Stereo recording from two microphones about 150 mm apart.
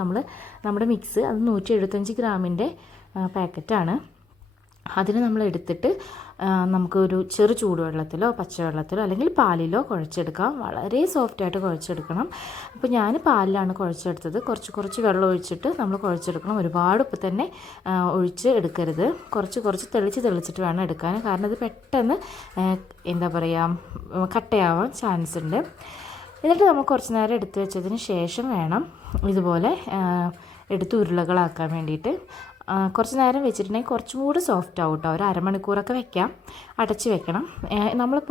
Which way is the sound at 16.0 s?
20° right (ahead or behind).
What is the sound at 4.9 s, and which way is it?
A woman's voice, 5° left (ahead or behind).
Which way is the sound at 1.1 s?
10° right (ahead or behind).